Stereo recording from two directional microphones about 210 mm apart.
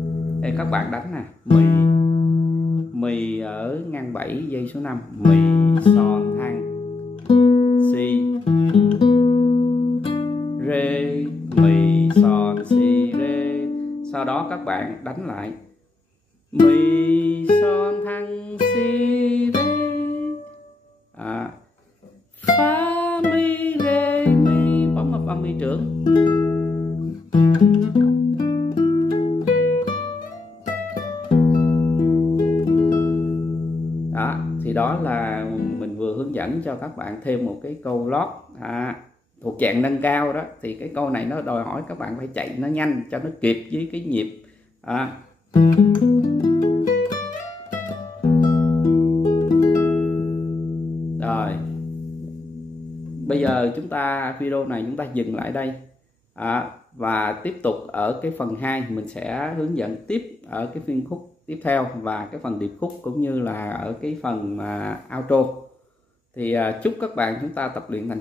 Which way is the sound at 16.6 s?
5° left (ahead or behind).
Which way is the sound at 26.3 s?
10° left (ahead or behind).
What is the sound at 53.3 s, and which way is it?
Speech, 5° left (ahead or behind).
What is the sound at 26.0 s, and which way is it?
Music, 20° left (ahead or behind).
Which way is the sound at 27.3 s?
20° left (ahead or behind).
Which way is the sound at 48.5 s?
15° left (ahead or behind).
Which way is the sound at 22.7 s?
10° left (ahead or behind).